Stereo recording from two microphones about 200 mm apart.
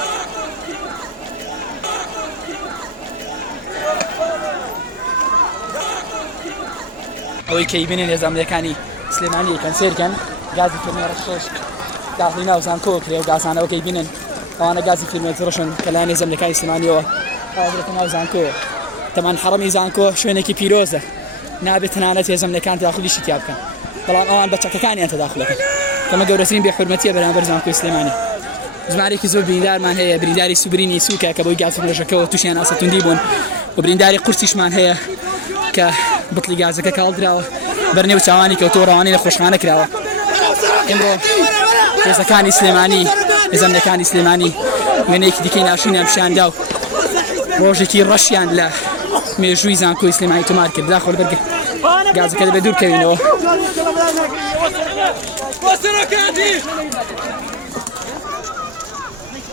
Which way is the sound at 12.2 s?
25° left (ahead or behind).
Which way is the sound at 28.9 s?
50° left (ahead or behind).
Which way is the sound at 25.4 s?
55° right (ahead or behind).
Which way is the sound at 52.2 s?
60° left (ahead or behind).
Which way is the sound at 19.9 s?
40° left (ahead or behind).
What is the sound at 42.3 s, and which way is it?
Speech, 60° left (ahead or behind).